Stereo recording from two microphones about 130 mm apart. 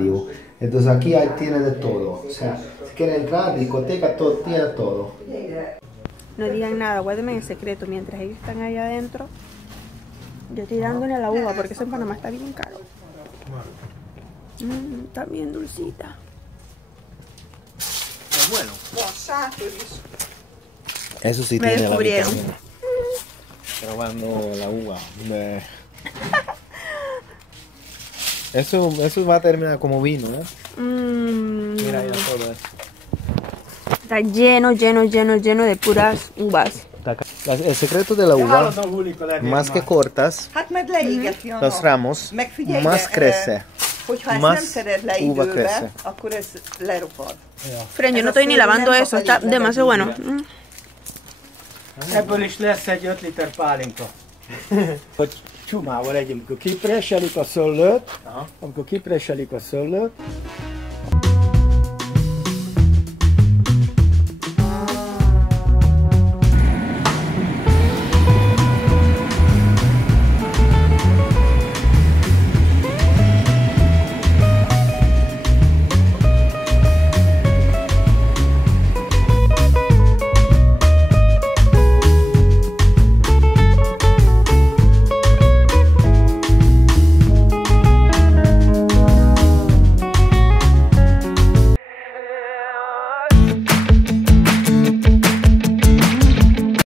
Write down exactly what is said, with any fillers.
Entonces aquí tiene de todo. O sea, si quieren entrar, discoteca, todo, tiene todo. No digan nada, guárdenme en secreto. Mientras ellos están ahí adentro, yo estoy dándole a la uva porque eso en Panamá está bien caro. Mmm, está bien dulcita. Es bueno. Eso sí tiene la vitamina. Probando la uva. Me... Eso, eso va a terminar como vino, ¿eh? Mm. Mira ya todo eso. Está lleno, lleno, lleno, lleno de puras uvas. El secreto de la uva, más que cortas los ramos, más crece. Más uva crece. Fren, yo no estoy ni lavando eso, está demasiado bueno. Ebből is lesz egy öt liter pálinka. Hogy csumával együnk, amikor kipreselik a szőlőt, amikor kipreselik a szőlőt.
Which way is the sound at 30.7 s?
35° left (ahead or behind).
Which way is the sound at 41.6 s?
25° left (ahead or behind).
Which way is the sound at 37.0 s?
50° left (ahead or behind).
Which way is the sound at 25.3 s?
65° left (ahead or behind).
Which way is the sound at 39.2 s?
25° left (ahead or behind).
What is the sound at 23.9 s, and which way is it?
Speech, 50° left (ahead or behind).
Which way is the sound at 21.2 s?
55° left (ahead or behind).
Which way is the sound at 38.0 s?
35° left (ahead or behind).